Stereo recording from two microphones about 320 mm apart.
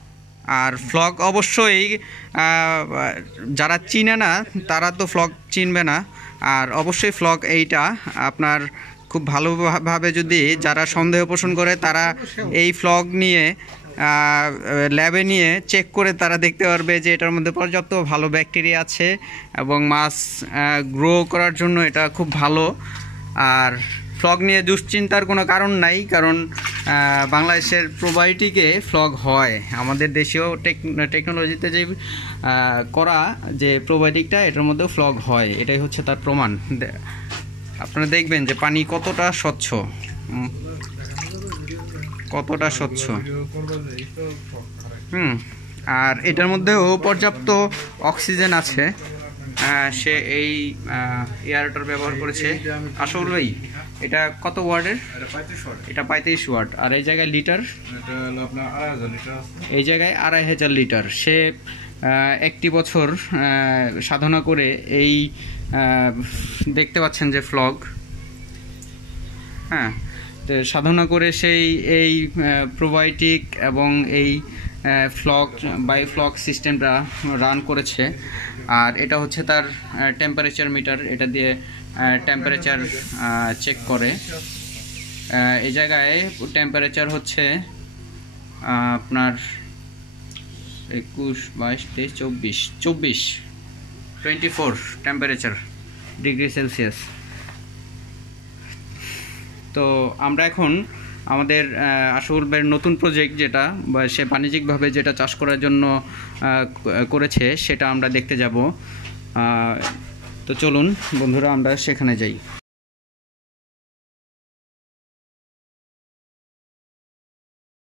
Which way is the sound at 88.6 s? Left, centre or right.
Centre.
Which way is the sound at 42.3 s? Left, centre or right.
Centre.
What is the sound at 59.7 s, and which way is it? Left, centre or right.
Speech, left.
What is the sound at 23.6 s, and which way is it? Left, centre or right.
Speech, centre.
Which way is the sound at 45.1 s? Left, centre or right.
Centre.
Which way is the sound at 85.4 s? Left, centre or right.
Centre.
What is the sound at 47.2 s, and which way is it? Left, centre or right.
Speech, centre.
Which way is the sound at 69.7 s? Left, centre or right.
Centre.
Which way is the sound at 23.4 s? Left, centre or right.
Centre.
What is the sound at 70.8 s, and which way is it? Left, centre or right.
A man's voice, left.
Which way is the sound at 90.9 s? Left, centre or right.
Centre.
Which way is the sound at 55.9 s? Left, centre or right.
Centre.